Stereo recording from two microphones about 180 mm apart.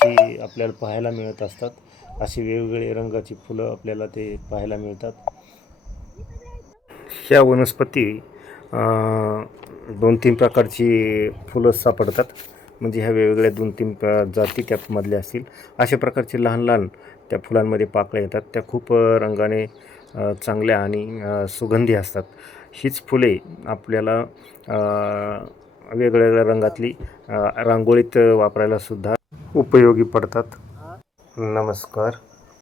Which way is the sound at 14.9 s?
60° left (ahead or behind).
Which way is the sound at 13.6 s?
60° left (ahead or behind).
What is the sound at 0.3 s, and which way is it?
Speech, 40° left (ahead or behind).